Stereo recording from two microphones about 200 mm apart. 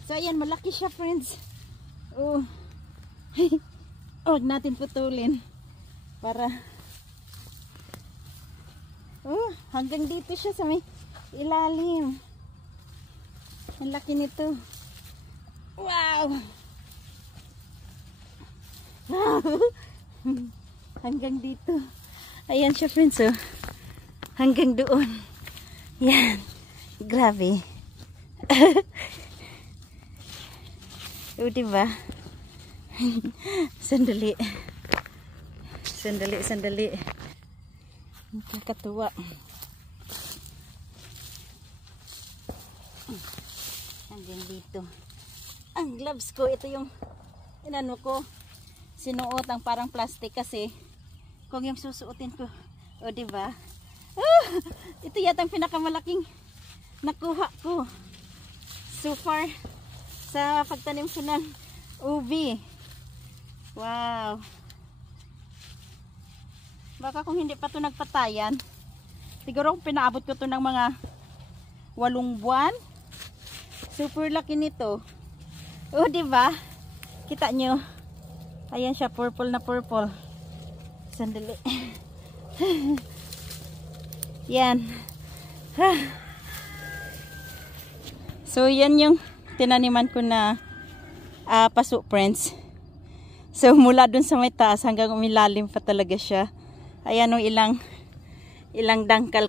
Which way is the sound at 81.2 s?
Centre (ahead or behind).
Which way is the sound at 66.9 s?
Centre (ahead or behind).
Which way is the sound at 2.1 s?
35° left (ahead or behind).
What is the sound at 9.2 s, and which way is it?
Speech, 15° left (ahead or behind).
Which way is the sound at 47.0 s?
55° right (ahead or behind).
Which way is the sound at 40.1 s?
20° right (ahead or behind).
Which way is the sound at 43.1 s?
15° right (ahead or behind).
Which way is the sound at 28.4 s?
5° left (ahead or behind).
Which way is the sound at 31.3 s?
10° left (ahead or behind).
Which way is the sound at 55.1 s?
Centre (ahead or behind).